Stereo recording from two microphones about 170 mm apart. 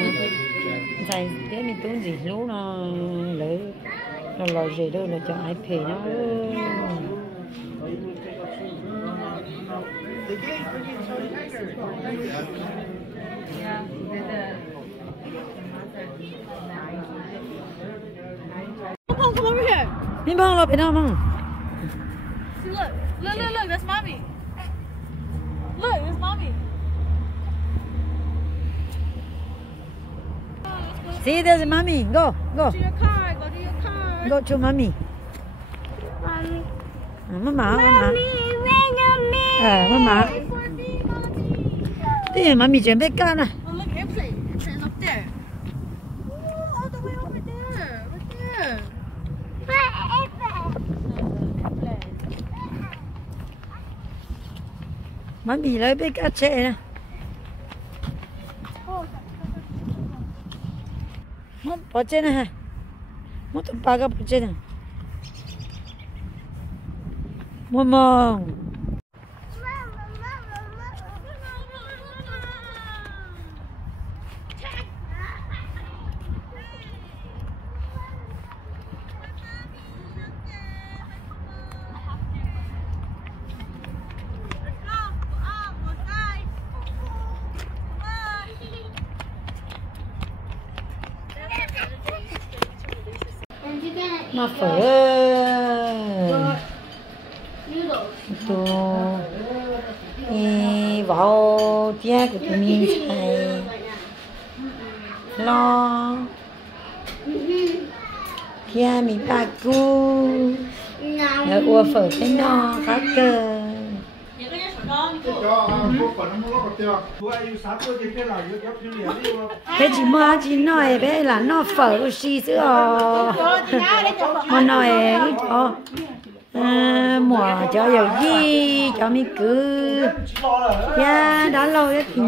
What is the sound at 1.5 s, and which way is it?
A man's voice, 10° right (ahead or behind).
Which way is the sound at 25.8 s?
20° left (ahead or behind).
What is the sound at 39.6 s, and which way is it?
Speech, 10° left (ahead or behind).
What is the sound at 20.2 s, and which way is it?
A man's voice, centre (ahead or behind).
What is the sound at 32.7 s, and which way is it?
Music, 90° left.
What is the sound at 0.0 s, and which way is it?
Cat, 90° left.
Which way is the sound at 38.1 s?
25° left (ahead or behind).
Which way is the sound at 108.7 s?
Centre (ahead or behind).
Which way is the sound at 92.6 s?
45° left (ahead or behind).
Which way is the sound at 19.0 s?
35° right (ahead or behind).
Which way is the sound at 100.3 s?
10° right (ahead or behind).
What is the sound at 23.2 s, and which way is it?
Speech, 5° left (ahead or behind).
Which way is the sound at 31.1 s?
5° left (ahead or behind).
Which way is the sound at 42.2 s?
15° left (ahead or behind).